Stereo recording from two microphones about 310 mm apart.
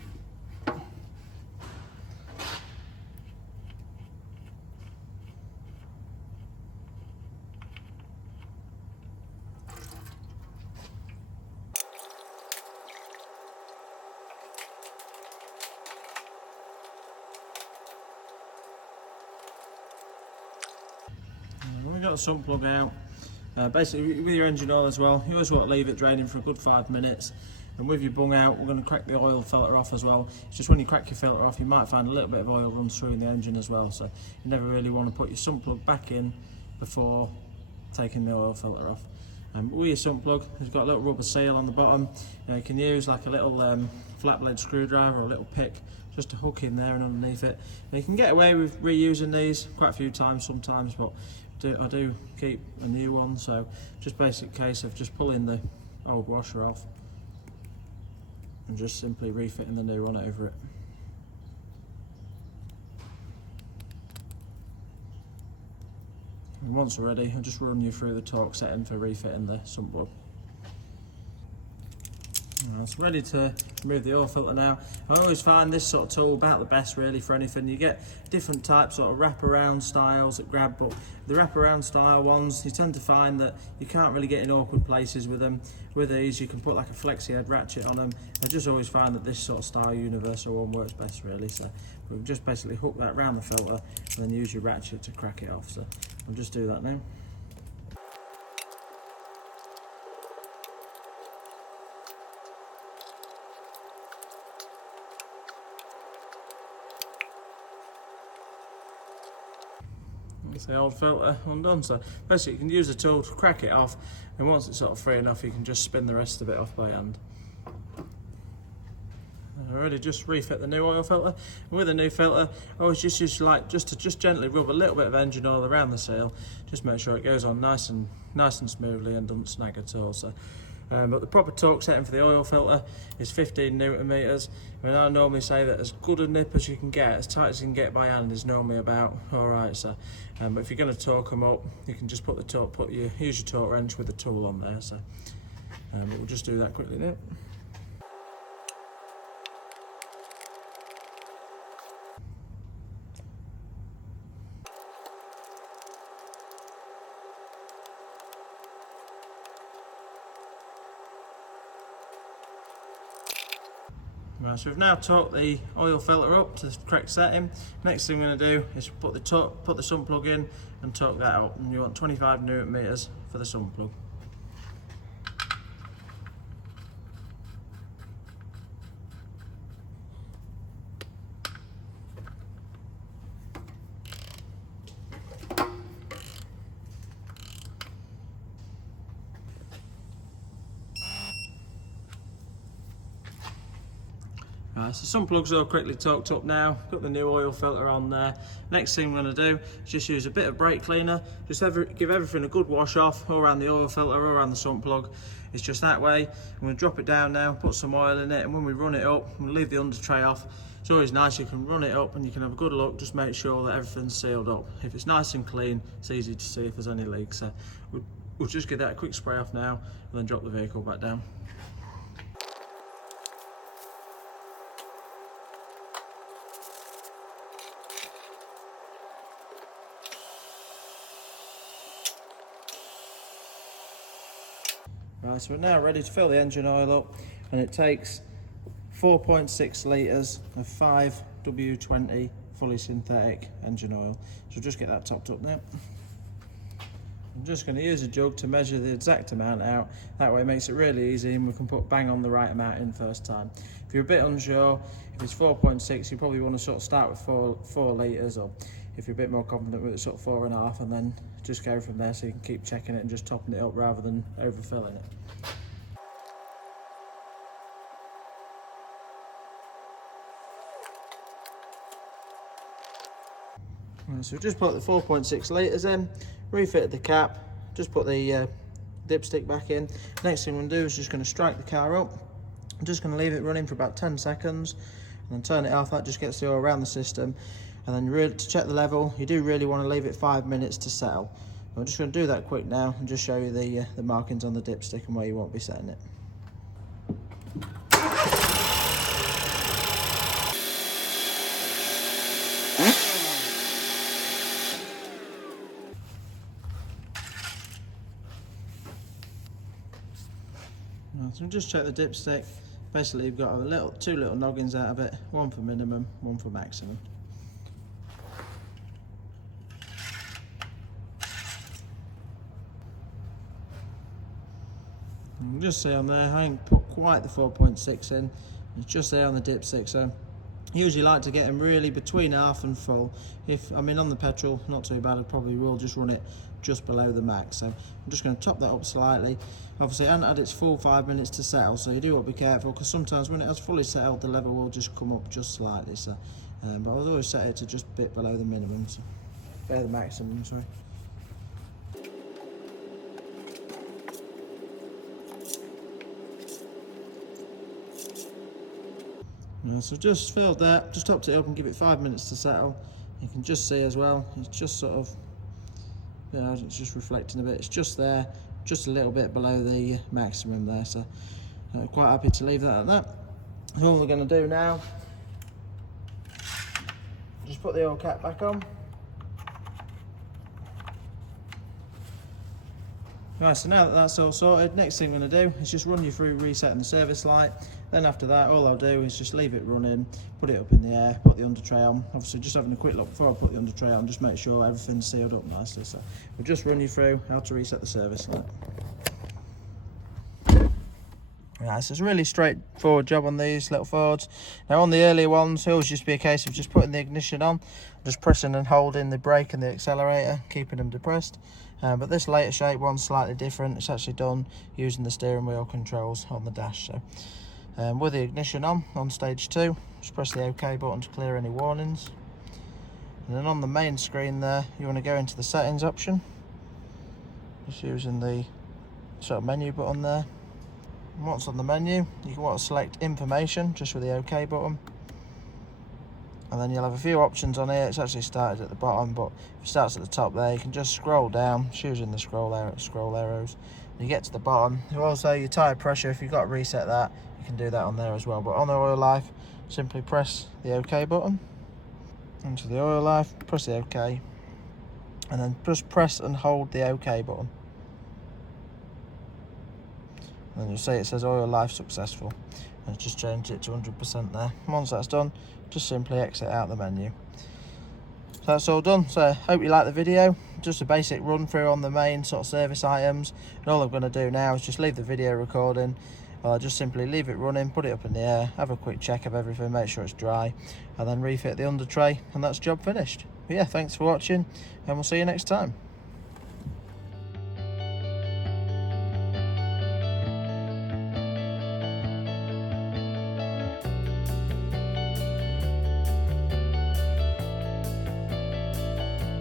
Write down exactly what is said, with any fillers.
We've got the sump plug out. Uh, basically with your engine oil as well, you always want to leave it draining for a good five minutes. And with your bung out, we're going to crack the oil filter off as well. It's just when you crack your filter off, you might find a little bit of oil runs through in the engine as well. So you never really want to put your sump plug back in before taking the oil filter off. Um, with your sump plug, it's got a little rubber seal on the bottom. You know, you can use like a little um, flat blade screwdriver or a little pick just to hook in there and underneath it. Now, you can get away with reusing these quite a few times sometimes, but do, I do keep a new one, so just basic case of just pulling the old washer off and just simply refitting the new one over it. And once ready, I'll just run you through the torque setting for refitting the sump plug. It's ready to remove the oil filter now. I always find this sort of tool about the best really for anything. You get different types sort of wraparound styles that grab, but the wraparound style ones, you tend to find that you can't really get in awkward places with them. With these, you can put like a flexi head ratchet on them. I just always find that this sort of style universal one works best really. So we'll just basically hook that around the filter and then use your ratchet to crack it off. So we'll just do that now. It's the old filter undone, so basically you can use a tool to crack it off, and once it's sort of free enough you can just spin the rest of it off by hand. I've already just refit the new oil filter, and with the new filter I always just use like just to just gently rub a little bit of engine oil around the seal, just make sure it goes on nice and nice and smoothly and doesn't snag at all. So Um, but the proper torque setting for the oil filter is fifteen newton meters. I mean, I normally say that as good a nip as you can get, as tight as you can get by hand, is normally about alright. So, um, but if you're going to torque them up, you can just put the torque, put your use your torque wrench with the tool on there. So, um, we'll just do that quickly now. Right, so we've now torqued the oil filter up to the correct setting. Next thing we're going to do is put the torque, put the sump plug in and torque that up. And you want twenty-five newton meters for the sump plug. Right, so sump plug's all quickly torqued up now, got the new oil filter on there. Next thing we're going to do is just use a bit of brake cleaner, just every, give everything a good wash off, all around the oil filter, all around the sump plug. It's just that way. I'm going to drop it down now, put some oil in it, and when we run it up, we'll leave the under tray off. It's always nice, you can run it up and you can have a good look, just make sure that everything's sealed up. If it's nice and clean, it's easy to see if there's any leaks. So we'll, we'll just give that a quick spray off now and then drop the vehicle back down. Right, so we're now ready to fill the engine oil up, and it takes four point six litres of five W twenty fully synthetic engine oil. So we'll just get that topped up now. I'm just going to use a jug to measure the exact amount out. That way it makes it really easy and we can put bang on the right amount in first time. If you're a bit unsure, if it's four point six, you probably want to sort of start with four, four litres, or if you're a bit more confident with it, sort of four and a half, and then just go from there, so you can keep checking it and just topping it up rather than overfilling it. So we've just put the four point six litres in, refitted the cap, just put the uh, dipstick back in. Next thing we're going to do is just going to strike the car up. I'm just going to leave it running for about ten seconds and then turn it off. That just gets the oil around the system. And then really, to check the level, you do really want to leave it five minutes to settle. I'm just going to do that quick now and just show you the, uh, the markings on the dipstick and where you won't be setting it. So just check the dipstick. Basically you've got a little, two little noggins out of it, one for minimum, one for maximum. You can just see on there, I ain't put quite the four point six in, it's just there on the dipstick, so I usually like to get them really between half and full. If I mean on the petrol, not too bad, I probably will just run it just below the max. So I'm just going to top that up slightly. Obviously it hasn't had its full five minutes to settle, so you do want to be careful, because sometimes when it has fully settled the level will just come up just slightly. So um, but I'll always set it to just a bit below the minimum, so below the maximum, sorry. So just filled that, just topped it up and give it five minutes to settle. You can just see as well, it's just sort of, you know, it's just reflecting a bit. It's just there, just a little bit below the maximum there. So I'm quite happy to leave that at that. So all we're going to do now, just put the oil cap back on. Right, so now that that's all sorted, next thing I'm going to do is just run you through resetting the service light. Then after that, all I'll do is just leave it running, put it up in the air, put the under tray on. Obviously just having a quick look before I put the under tray on, just make sure everything's sealed up nicely. So we'll just run you through how to reset the service light. Right, so it's a really straightforward job on these little Fords. Now on the earlier ones, it always just be a case of just putting the ignition on, just pressing and holding the brake and the accelerator, keeping them depressed. Uh, but this later shape one's slightly different. It's actually done using the steering wheel controls on the dash. So um, with the ignition on, on stage two, just press the OK button to clear any warnings. And then on the main screen there, you want to go into the settings option, just using the sort of menu button there. And once on the menu, you can want to select information just with the OK button. And then you'll have a few options on here. It's actually started at the bottom, but if it starts at the top there, you can just scroll down, choosing the scroll arrow, scroll arrows. When you get to the bottom, you also your tyre pressure. If you've got to reset that, you can do that on there as well. But on the oil life, simply press the OK button. Into the oil life, press the OK, and then just press and hold the OK button. And then you'll see it says oil life successful. And just change it to one hundred percent there. Once that's done, just simply exit out the menu. So that's all done. So hope you like the video. Just a basic run through on the main sort of service items. And all I'm going to do now is just leave the video recording. I'll just simply leave it running, put it up in the air, have a quick check of everything, make sure it's dry, and then refit the under tray, and that's job finished. But yeah, thanks for watching, and we'll see you next time.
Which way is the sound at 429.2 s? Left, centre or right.
Centre.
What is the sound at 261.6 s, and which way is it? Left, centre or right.
Speech, right.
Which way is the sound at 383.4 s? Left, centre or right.
Right.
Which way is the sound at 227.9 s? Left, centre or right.
Centre.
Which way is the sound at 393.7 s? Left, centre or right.
Right.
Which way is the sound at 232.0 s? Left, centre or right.
Centre.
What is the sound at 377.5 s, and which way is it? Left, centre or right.
Speech, centre.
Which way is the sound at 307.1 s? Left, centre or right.
Centre.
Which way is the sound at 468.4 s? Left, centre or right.
Centre.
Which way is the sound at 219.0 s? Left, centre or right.
Centre.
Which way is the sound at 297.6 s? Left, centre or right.
Centre.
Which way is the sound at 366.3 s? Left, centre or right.
Right.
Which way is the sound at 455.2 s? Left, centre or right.
Centre.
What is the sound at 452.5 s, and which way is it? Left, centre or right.
Speech, centre.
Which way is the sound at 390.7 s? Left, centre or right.
Right.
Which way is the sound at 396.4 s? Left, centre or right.
Right.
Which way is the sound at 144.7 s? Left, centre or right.
Right.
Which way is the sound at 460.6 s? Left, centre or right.
Centre.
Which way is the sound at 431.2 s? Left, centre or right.
Centre.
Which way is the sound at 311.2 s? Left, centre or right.
Right.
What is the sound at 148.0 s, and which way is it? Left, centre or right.
Tick-tock, centre.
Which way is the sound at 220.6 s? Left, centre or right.
Right.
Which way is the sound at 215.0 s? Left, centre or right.
Centre.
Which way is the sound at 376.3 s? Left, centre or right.
Centre.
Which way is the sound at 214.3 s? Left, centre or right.
Right.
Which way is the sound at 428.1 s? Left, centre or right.
Centre.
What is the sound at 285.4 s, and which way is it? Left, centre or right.
Speech, centre.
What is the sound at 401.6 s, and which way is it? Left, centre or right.
Speech, centre.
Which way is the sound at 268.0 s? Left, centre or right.
Centre.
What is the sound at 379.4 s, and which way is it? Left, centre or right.
Computer keyboard, centre.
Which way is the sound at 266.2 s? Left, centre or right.
Centre.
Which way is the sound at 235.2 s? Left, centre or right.
Right.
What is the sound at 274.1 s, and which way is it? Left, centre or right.
Speech, centre.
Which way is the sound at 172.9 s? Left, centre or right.
Right.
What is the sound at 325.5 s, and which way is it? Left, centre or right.
Speech, right.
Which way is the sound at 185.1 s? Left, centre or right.
Centre.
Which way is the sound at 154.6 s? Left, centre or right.
Centre.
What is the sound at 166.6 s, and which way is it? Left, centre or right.
Speech, right.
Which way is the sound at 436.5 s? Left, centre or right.
Centre.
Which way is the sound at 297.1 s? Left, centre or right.
Centre.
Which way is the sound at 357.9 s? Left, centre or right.
Centre.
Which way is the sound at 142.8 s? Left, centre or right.
Right.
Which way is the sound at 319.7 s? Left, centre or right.
Centre.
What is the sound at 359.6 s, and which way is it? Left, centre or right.
Speech, right.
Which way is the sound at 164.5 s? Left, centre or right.
Right.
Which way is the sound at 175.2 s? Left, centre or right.
Centre.